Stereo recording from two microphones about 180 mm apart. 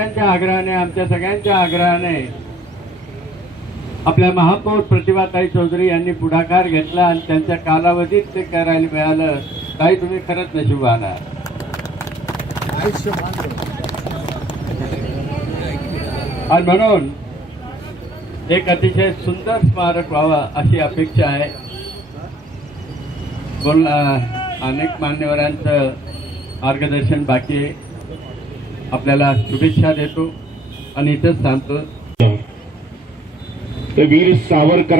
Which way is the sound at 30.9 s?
20° left (ahead or behind).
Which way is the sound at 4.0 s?
20° left (ahead or behind).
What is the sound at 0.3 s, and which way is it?
A man's voice, 15° left (ahead or behind).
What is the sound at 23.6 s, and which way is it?
A man's voice, 20° left (ahead or behind).